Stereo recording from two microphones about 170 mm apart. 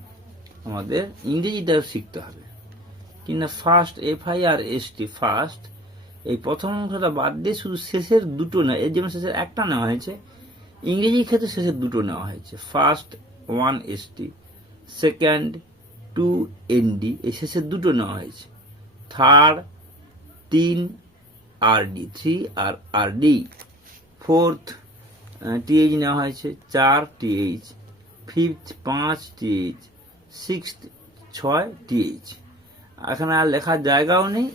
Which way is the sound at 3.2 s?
25° right (ahead or behind).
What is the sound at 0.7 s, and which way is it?
Speech, 20° right (ahead or behind).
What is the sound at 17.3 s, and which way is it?
Speech, 25° right (ahead or behind).